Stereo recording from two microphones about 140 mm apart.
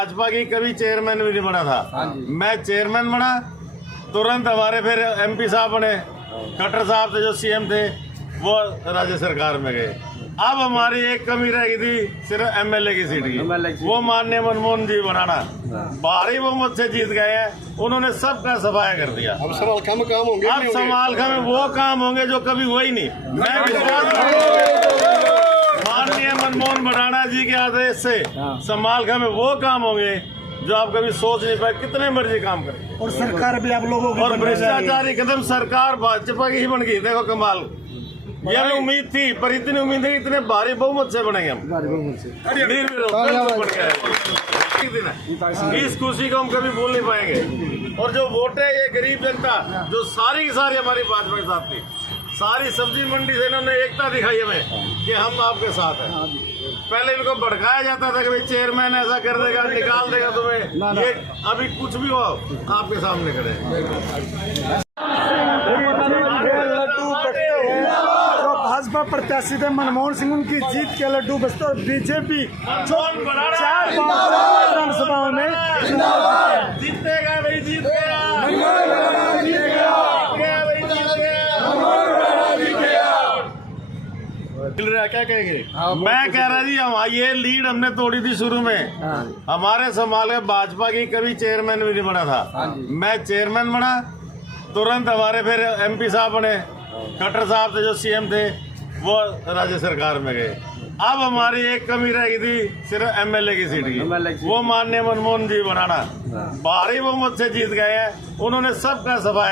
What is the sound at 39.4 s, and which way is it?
A man's voice, 20° left (ahead or behind).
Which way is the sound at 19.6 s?
90° left.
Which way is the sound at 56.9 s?
35° left (ahead or behind).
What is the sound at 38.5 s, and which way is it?
A man's voice, 65° left (ahead or behind).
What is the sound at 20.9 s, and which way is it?
A man's voice, 20° left (ahead or behind).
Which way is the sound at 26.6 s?
20° left (ahead or behind).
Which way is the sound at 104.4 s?
15° left (ahead or behind).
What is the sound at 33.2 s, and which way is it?
A man's voice, 15° left (ahead or behind).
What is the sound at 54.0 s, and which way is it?
A man's voice, 10° left (ahead or behind).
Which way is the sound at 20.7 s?
80° left.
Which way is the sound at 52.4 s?
20° right (ahead or behind).